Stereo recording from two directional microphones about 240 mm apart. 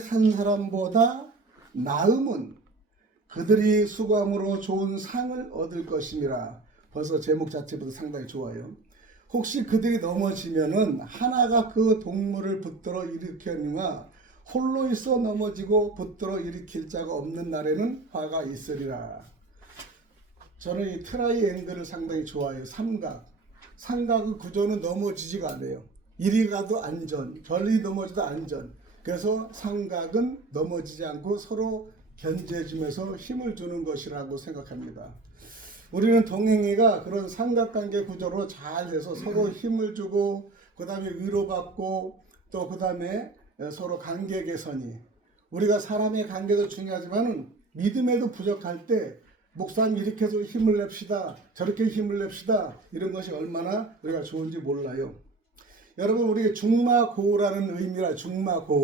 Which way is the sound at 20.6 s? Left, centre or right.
Right.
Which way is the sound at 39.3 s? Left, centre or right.
Right.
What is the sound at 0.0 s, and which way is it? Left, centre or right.
Speech, right.